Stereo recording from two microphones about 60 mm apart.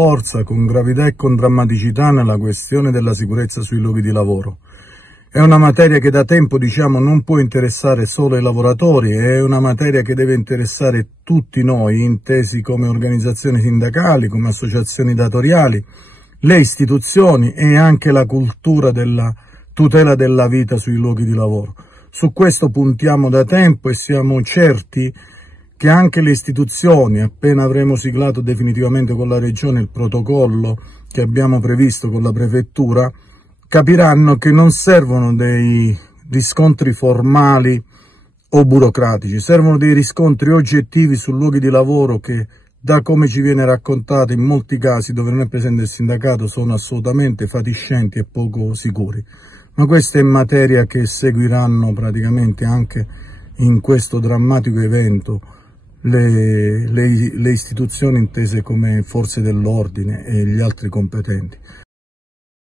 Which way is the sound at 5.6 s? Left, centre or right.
Left.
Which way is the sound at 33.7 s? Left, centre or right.
Left.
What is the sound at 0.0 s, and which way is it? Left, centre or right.
A man's voice, left.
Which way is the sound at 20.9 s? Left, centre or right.
Left.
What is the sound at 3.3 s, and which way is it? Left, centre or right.
A man's voice, left.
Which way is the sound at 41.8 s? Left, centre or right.
Left.